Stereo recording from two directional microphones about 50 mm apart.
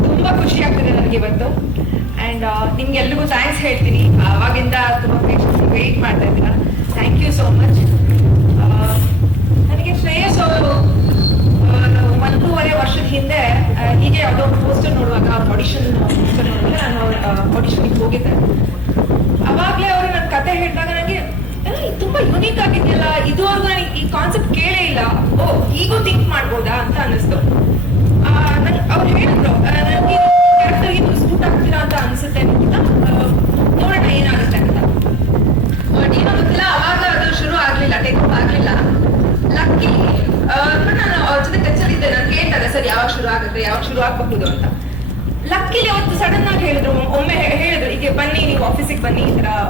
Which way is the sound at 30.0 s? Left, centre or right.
Right.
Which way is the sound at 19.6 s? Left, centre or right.
Centre.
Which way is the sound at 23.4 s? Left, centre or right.
Right.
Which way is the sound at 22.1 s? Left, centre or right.
Centre.